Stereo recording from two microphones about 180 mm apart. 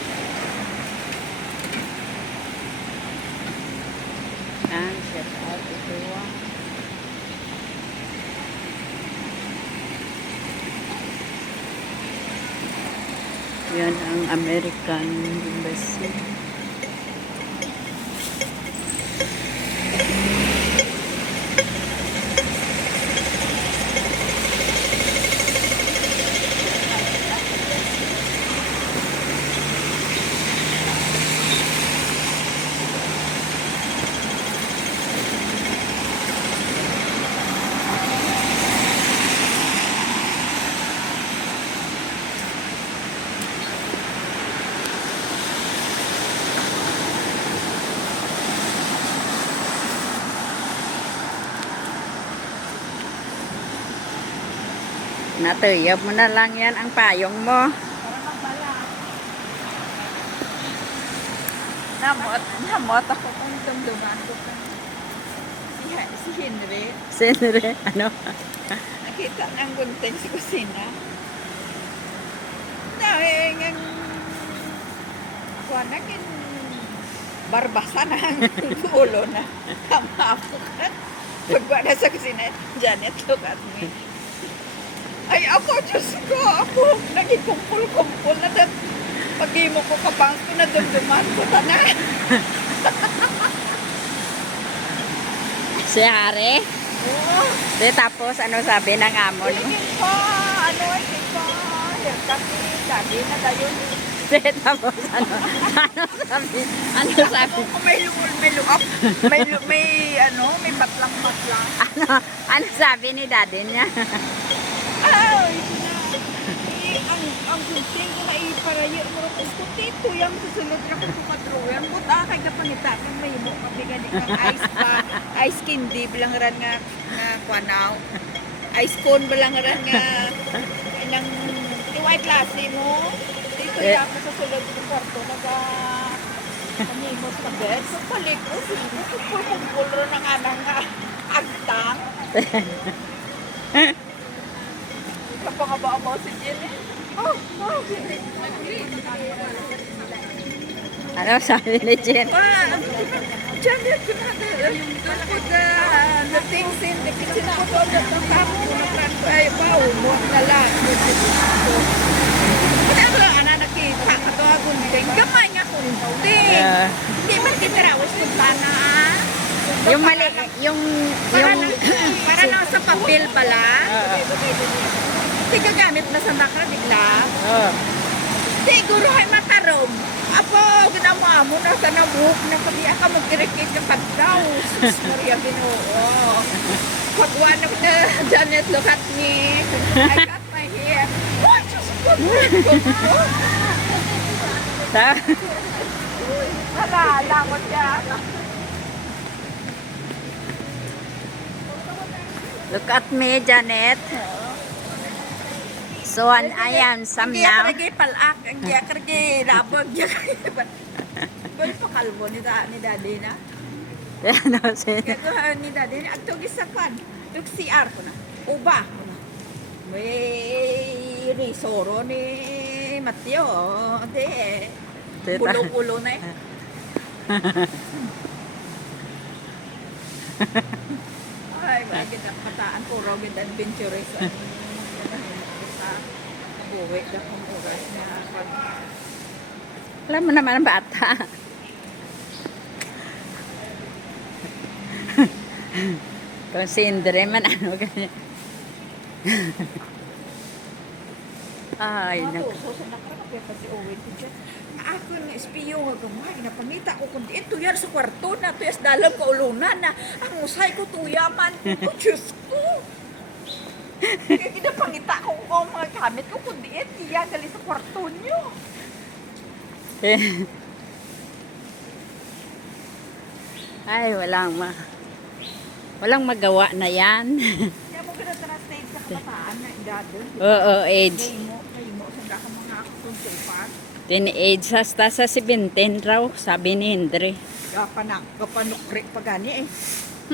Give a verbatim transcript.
Yan, shout out ito. Yan ang American Embassy. Natuyab mo na lang yan ang payong mo. Para magbala. Namot, namot ako kung dumduman ko. Si, si Henry. Si Henry? Ano? Nakita ng gunting si kusina. Dahil ng kuha na kin barbasa ng ulo na tama ako ka. Pagba na sa kusina, Janet, look at me. Ay ako, Diyos ko, ako, nagikumpul-kumpul na dat. Pag-imo ko kapang ko na dumduman ko na. Si Hari? Oo. De, tapos, ano sabi ng amo? Hindi pa, ano, hindi pa. Kasi, sabi na dayon. De, tapos, ano, ano sabi? Ano sabi? Ako, may lumul, may luap. May, may, ano, may patlang-patlang. Ano, ano sabi ni daddy niya? Ay, eh, ang ang gunting ko maiparayo mo ko dito yung susunod na ko katruyan ko ta kay kapangitakan may mo kabigan kang ice pa ice candy bilang ran nga nga kwanaw ice cone bilang ran nga nang white latte mo dito ya ko sa sulod ng kwarto naga kanimos na bed so balik ko sino ko pulpul ng anang nga agtang. Kapag ba ang si Jenny? Oh, oh, ano sabi ni Jen? Janet, put the things in the kitchen. Put all the stuff. Ay, wow, muwag na lang. Kita ko lang, anak, nakita. Ito ako gunting. Gamay nga gunting. Hindi ba kitarawas ng pana? Yung mali, yung... Para na sa papel pala. Hindi gagamit na sa makra, bigla. Oo. Siguro ay matarom. Apo, ginawa mo na sa nabuhok na pag-iya ka mag-kirikit ng pagdaw. Sus, Maria Ginoo. Pag-one of the Janet, look at me. I got my hair. Oh, Diyos ko. Nalala ko siya. Look at me, Janet. So, an ayan, sam na. Kaya palak, kaya kaya labag, kaya kaya Pwede pa kalbo ni daddy na. Ano, si... Kaya ni daddy na, agtog isa pan. Tuk C R ko na. Uba. May risoro ni Mateo. Ate eh. Pulo-pulo na eh. Ay, bakit ang kataan ko, rugged adventurous. Buwi na kung oras na pag... Alam mo naman ang bata. Kung si Indre man ano ganyan. Ay, naku. Ako ng espiyo nga gamay, napamita ko kung ito yan sa kwarto na, tuyas dalam ko ulunan na, ang usay ko tuyaman. Oh, Diyos ko. Kaya kinapangita ko kung mga gamit ko kung diit, iya gali sa kwarto nyo. Ay, walang ma... Walang magawa na yan. Kaya mo pinatranslate sa kabataan na idadon. Oo, age. Kaya mo, kaya mo, sanda ka mga akong sulpan. Teen-age, hasta sa seventeen raw, sabi ni Hendry. Kapanukri pa gani eh.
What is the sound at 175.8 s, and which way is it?
Speech, 80° right.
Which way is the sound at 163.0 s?
70° right (ahead or behind).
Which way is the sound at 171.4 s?
75° right (ahead or behind).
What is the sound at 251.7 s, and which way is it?
A woman's voice, 15° left (ahead or behind).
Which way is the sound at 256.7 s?
90° right.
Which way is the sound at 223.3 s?
85° right.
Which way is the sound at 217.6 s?
80° right.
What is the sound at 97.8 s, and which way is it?
Speech, 20° left (ahead or behind).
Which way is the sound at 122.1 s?
65° left (ahead or behind).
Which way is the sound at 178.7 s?
70° right (ahead or behind).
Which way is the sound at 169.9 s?
15° left (ahead or behind).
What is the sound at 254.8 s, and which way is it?
Speech, 70° right (ahead or behind).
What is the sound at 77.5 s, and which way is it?
Speech, 45° left (ahead or behind).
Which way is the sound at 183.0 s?
70° right (ahead or behind).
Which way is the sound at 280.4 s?
35° left (ahead or behind).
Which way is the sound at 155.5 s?
60° right (ahead or behind).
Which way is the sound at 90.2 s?
45° left (ahead or behind).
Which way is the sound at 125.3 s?
55° left (ahead or behind).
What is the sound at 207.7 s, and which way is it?
Speech, 70° right (ahead or behind).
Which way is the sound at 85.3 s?
55° left (ahead or behind).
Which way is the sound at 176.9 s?
65° right (ahead or behind).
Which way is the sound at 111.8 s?
15° left (ahead or behind).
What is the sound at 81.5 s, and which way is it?
Speech, 50° left (ahead or behind).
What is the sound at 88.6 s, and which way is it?
Speech, 45° left (ahead or behind).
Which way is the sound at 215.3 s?
65° right (ahead or behind).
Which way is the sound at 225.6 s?
75° right (ahead or behind).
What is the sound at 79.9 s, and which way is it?
Speech, 55° left (ahead or behind).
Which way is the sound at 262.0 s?
90° right.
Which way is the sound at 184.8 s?
20° left (ahead or behind).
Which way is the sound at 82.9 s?
40° left (ahead or behind).